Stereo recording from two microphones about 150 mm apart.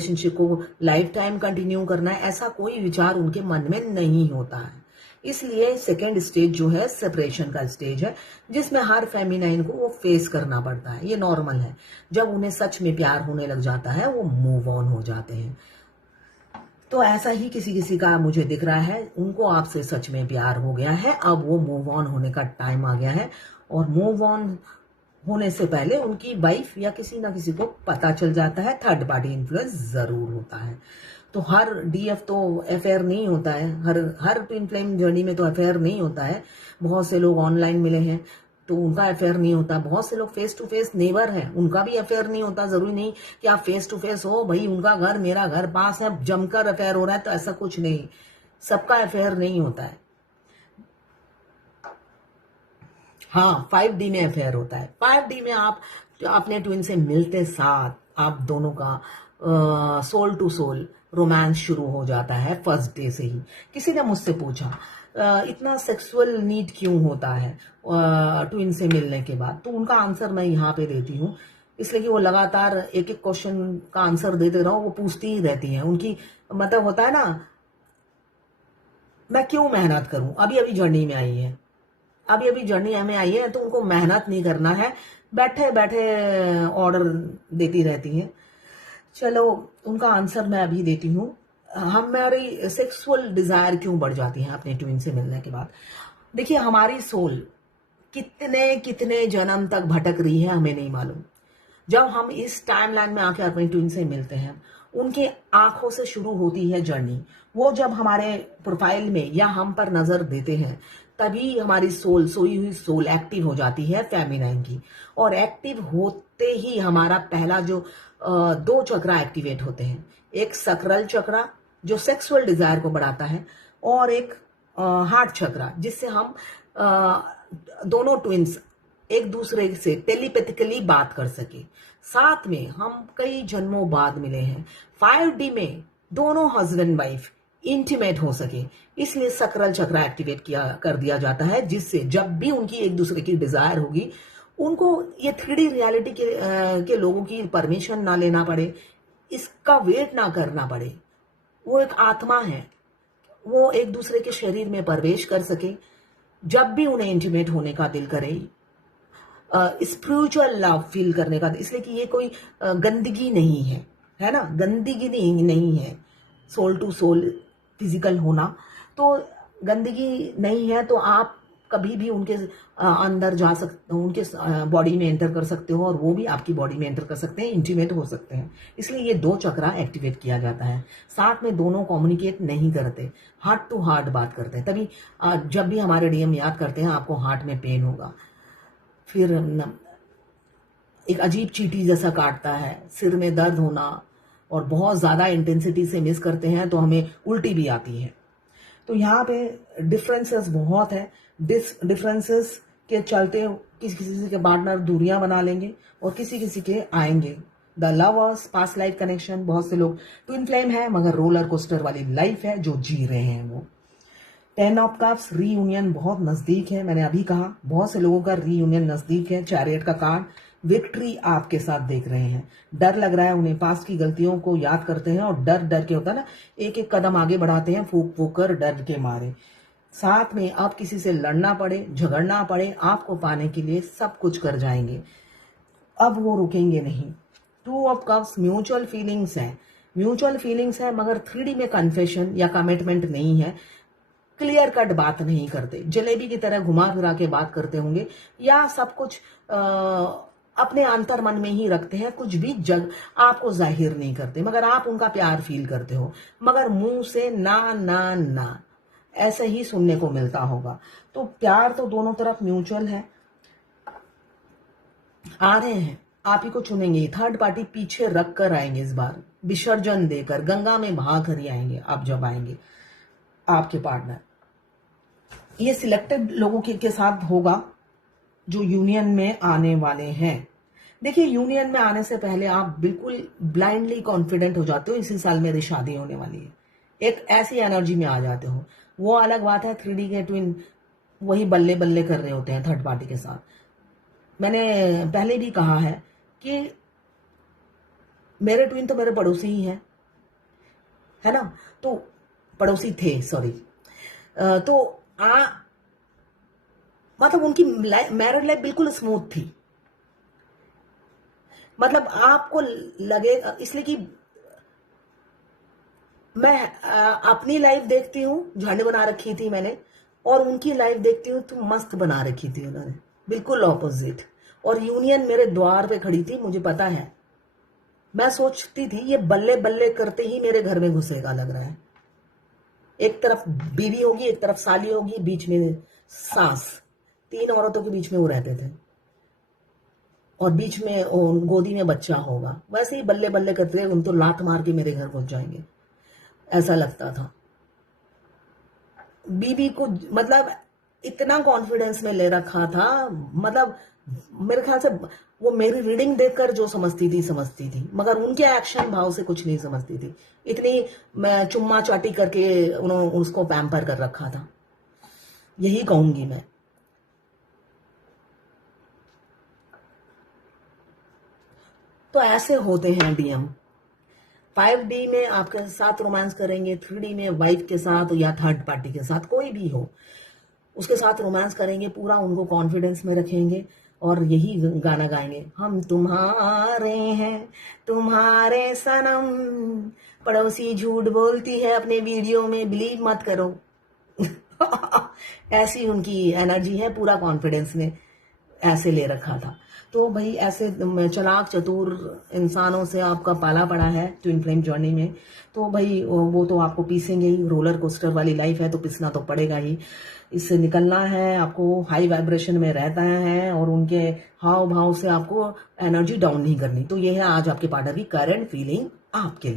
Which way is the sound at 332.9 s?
50° right (ahead or behind).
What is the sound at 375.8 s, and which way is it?
Speech, 50° right (ahead or behind).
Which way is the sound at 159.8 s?
50° right (ahead or behind).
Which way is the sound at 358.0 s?
45° right (ahead or behind).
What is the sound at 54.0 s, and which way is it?
Speech, 50° right (ahead or behind).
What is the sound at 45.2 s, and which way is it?
Speech, 50° right (ahead or behind).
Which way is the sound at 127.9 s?
50° right (ahead or behind).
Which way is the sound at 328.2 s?
50° right (ahead or behind).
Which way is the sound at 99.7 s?
55° right (ahead or behind).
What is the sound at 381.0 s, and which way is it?
A woman's voice, 50° right (ahead or behind).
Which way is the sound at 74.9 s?
50° right (ahead or behind).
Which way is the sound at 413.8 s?
40° right (ahead or behind).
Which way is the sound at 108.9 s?
50° right (ahead or behind).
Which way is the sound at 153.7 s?
50° right (ahead or behind).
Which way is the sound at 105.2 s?
50° right (ahead or behind).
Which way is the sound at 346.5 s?
45° right (ahead or behind).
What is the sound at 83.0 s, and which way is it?
Speech, 55° right (ahead or behind).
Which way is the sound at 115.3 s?
50° right (ahead or behind).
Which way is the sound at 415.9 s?
45° right (ahead or behind).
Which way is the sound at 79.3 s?
50° right (ahead or behind).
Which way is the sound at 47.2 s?
50° right (ahead or behind).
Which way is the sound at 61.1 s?
50° right (ahead or behind).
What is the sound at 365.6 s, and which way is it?
A woman's voice, 50° right (ahead or behind).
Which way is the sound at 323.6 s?
50° right (ahead or behind).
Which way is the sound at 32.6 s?
40° right (ahead or behind).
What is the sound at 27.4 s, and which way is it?
Speech, 40° right (ahead or behind).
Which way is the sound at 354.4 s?
45° right (ahead or behind).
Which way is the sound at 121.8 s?
50° right (ahead or behind).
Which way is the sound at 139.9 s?
45° right (ahead or behind).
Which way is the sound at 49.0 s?
45° right (ahead or behind).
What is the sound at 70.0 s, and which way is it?
Speech, 50° right (ahead or behind).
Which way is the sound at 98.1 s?
55° right (ahead or behind).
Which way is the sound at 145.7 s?
50° right (ahead or behind).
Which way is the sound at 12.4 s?
40° right (ahead or behind).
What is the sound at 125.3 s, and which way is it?
Speech, 50° right (ahead or behind).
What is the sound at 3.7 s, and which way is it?
Speech, 40° right (ahead or behind).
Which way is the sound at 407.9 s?
45° right (ahead or behind).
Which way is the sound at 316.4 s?
50° right (ahead or behind).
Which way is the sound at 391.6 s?
50° right (ahead or behind).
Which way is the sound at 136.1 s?
45° right (ahead or behind).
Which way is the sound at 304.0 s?
50° right (ahead or behind).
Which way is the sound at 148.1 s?
45° right (ahead or behind).